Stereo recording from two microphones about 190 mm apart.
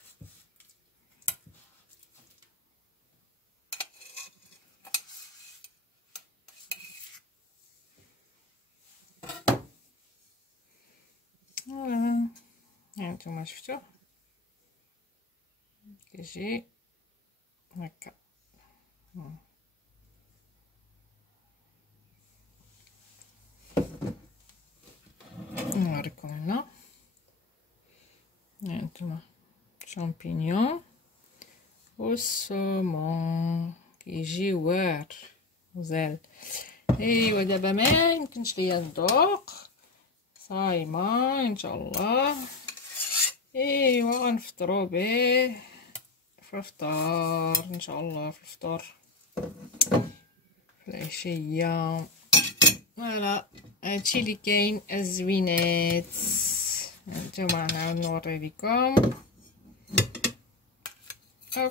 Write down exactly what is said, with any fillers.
좀 아쉽죠? 끝이 아까 음. Agora come no? Niente, ma champignon au saumon كيجي واعر وزال. ايوا دابا ما يمكنش ليا الذوق صايمه ان شاء الله. ايوا غنفطروا به في الفطار ان شاء الله، في الفطور في العشيه. فوالا هادشي اللي كاين الزوينات. هانتوما نعاود نوري لكم.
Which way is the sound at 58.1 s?
55° left (ahead or behind).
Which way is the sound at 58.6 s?
50° left (ahead or behind).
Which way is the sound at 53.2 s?
45° left (ahead or behind).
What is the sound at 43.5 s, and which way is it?
Cutlery, 55° left (ahead or behind).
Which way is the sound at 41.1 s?
50° left (ahead or behind).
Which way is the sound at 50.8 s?
55° left (ahead or behind).